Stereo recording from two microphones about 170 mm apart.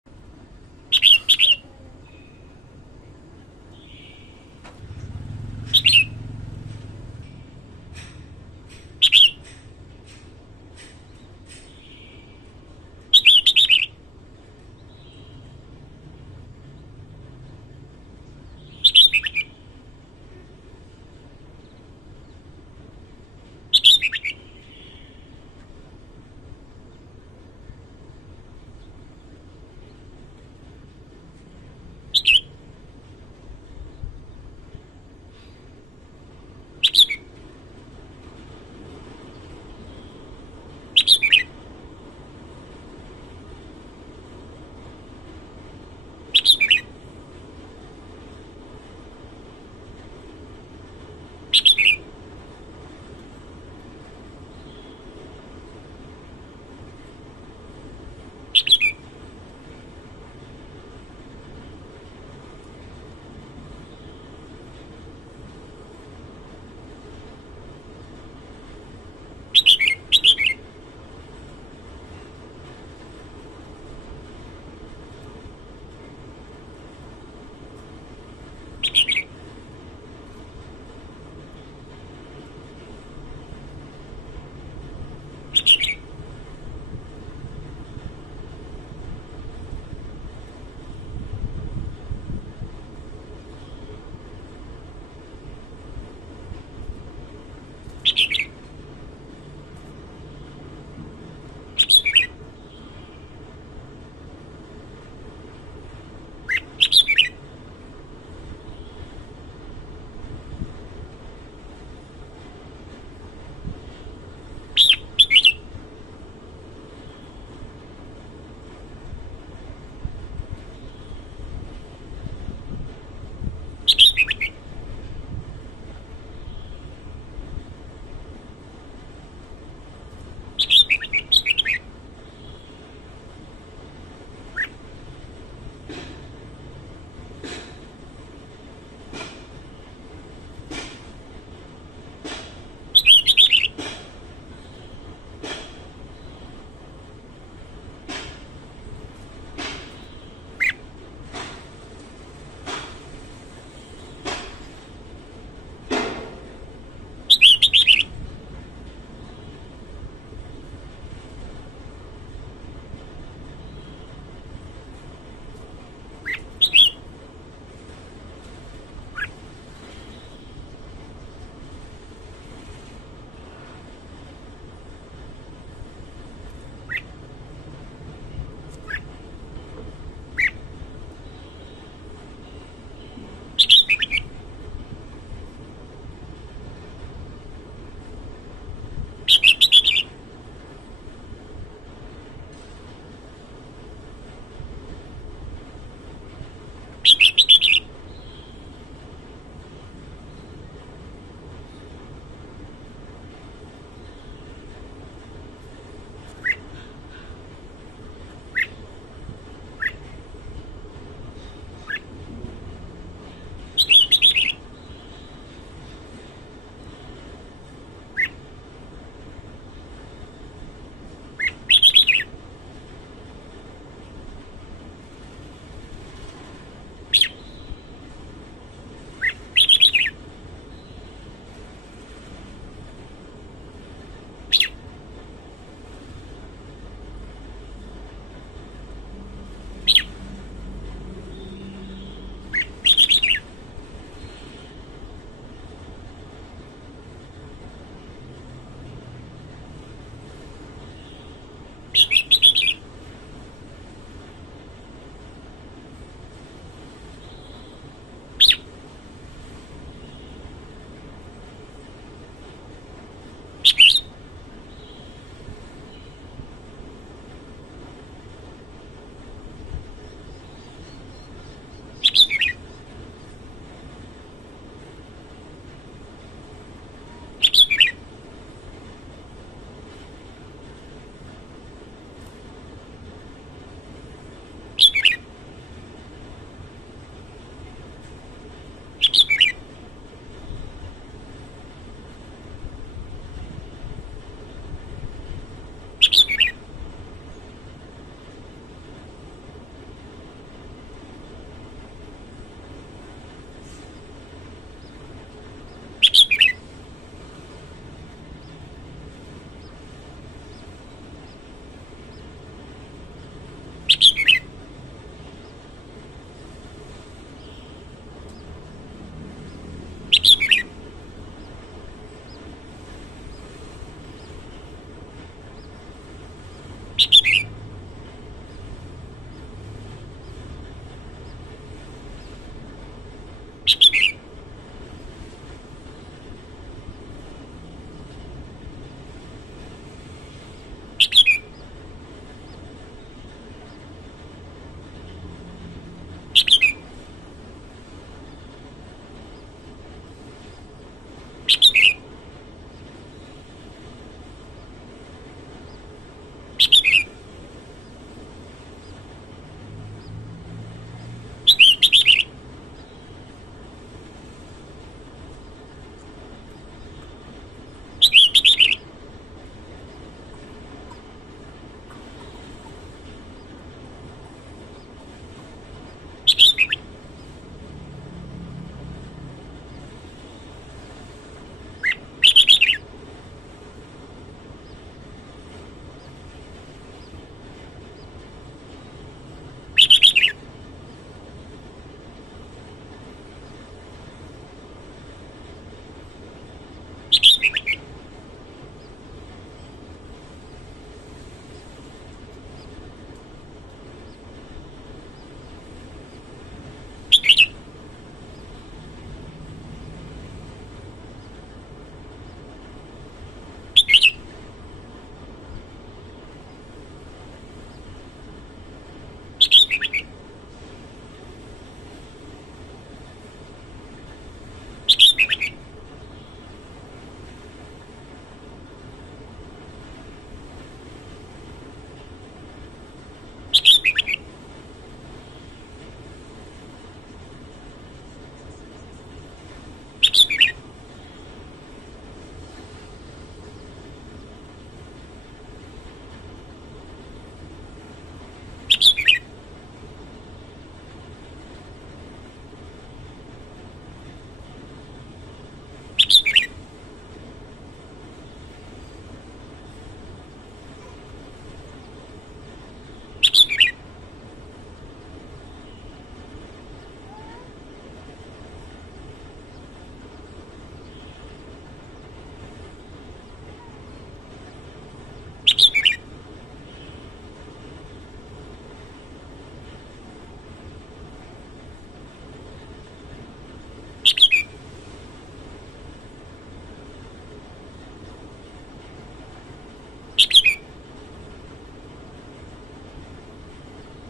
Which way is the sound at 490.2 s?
Centre (ahead or behind).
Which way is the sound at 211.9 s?
15° left (ahead or behind).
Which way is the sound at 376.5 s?
Centre (ahead or behind).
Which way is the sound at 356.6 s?
Centre (ahead or behind).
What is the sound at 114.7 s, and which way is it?
Bird, 5° right (ahead or behind).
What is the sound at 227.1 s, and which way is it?
Bird, 15° left (ahead or behind).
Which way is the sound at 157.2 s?
Centre (ahead or behind).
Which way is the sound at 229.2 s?
10° left (ahead or behind).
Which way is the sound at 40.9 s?
5° right (ahead or behind).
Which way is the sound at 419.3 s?
5° left (ahead or behind).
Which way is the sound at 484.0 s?
5° left (ahead or behind).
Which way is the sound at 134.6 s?
15° left (ahead or behind).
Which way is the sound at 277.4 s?
10° left (ahead or behind).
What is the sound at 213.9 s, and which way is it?
Chirp, 10° left (ahead or behind).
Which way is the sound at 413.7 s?
Centre (ahead or behind).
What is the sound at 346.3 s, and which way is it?
Bird, centre (ahead or behind).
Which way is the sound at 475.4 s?
Centre (ahead or behind).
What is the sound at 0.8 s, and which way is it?
Bird, 10° left (ahead or behind).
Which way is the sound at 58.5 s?
10° right (ahead or behind).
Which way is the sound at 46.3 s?
5° right (ahead or behind).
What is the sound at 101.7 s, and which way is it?
Bird, 15° left (ahead or behind).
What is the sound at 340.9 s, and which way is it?
Bird, centre (ahead or behind).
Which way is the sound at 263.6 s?
Centre (ahead or behind).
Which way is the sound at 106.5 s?
Centre (ahead or behind).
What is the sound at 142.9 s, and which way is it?
Chirp, 10° left (ahead or behind).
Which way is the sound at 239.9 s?
10° left (ahead or behind).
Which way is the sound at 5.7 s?
10° left (ahead or behind).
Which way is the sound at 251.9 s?
10° left (ahead or behind).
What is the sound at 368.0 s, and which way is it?
Chirp, centre (ahead or behind).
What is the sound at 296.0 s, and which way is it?
Chirp, 5° left (ahead or behind).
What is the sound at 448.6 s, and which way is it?
Bird, 5° left (ahead or behind).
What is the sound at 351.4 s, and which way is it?
Bird, centre (ahead or behind).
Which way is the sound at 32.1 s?
Centre (ahead or behind).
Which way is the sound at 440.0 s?
5° left (ahead or behind).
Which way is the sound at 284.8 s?
Centre (ahead or behind).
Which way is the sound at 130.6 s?
Centre (ahead or behind).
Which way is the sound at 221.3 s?
10° left (ahead or behind).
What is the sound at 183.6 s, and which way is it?
Bird, centre (ahead or behind).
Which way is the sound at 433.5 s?
Centre (ahead or behind).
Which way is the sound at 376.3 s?
5° left (ahead or behind).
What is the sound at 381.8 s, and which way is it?
Bird, 5° left (ahead or behind).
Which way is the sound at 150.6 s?
5° left (ahead or behind).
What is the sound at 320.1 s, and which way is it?
Bird, centre (ahead or behind).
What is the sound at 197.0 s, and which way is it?
Chirp, centre (ahead or behind).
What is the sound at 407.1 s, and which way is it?
Bird, 5° left (ahead or behind).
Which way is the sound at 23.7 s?
Centre (ahead or behind).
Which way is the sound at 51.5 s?
10° right (ahead or behind).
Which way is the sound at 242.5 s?
15° left (ahead or behind).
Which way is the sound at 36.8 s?
Centre (ahead or behind).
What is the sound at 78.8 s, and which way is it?
Bird, 10° left (ahead or behind).